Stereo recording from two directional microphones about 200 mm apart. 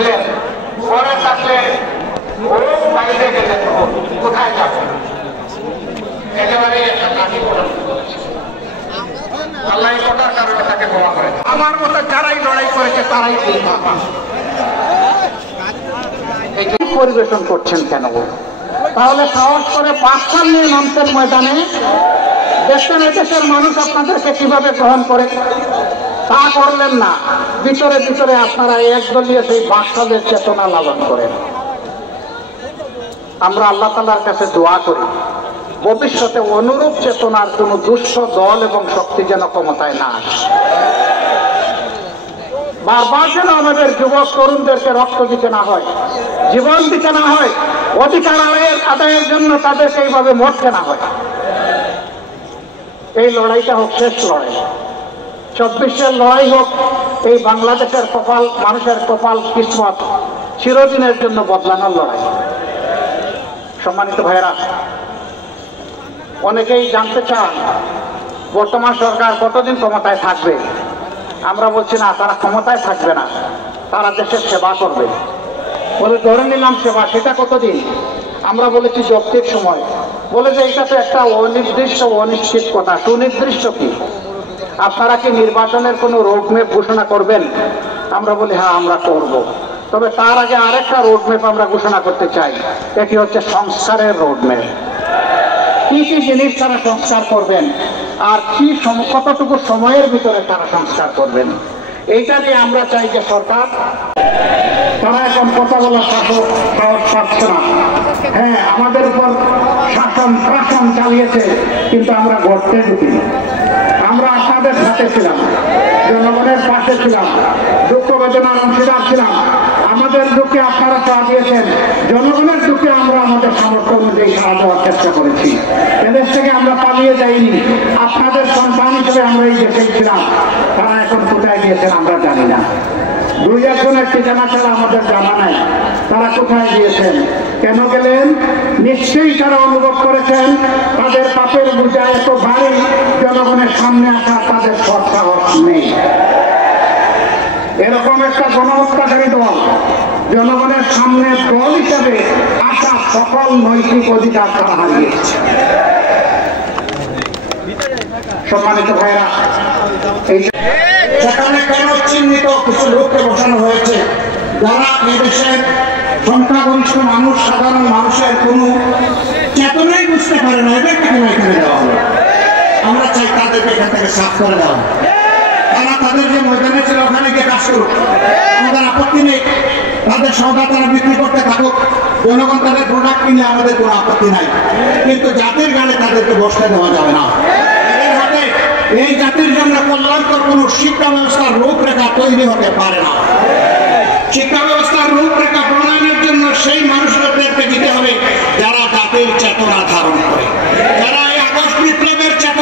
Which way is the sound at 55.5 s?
10° left (ahead or behind).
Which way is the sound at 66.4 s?
10° left (ahead or behind).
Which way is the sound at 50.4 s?
15° left (ahead or behind).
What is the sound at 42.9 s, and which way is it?
A man's voice, 15° left (ahead or behind).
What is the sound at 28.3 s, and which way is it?
A man's voice, 20° left (ahead or behind).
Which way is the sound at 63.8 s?
20° left (ahead or behind).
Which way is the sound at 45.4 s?
20° left (ahead or behind).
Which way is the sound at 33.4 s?
20° left (ahead or behind).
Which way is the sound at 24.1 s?
20° left (ahead or behind).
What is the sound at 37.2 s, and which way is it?
A man's voice, 20° left (ahead or behind).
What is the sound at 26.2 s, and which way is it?
A man's voice, 20° left (ahead or behind).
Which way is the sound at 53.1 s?
15° left (ahead or behind).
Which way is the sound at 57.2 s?
15° left (ahead or behind).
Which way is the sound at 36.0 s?
5° left (ahead or behind).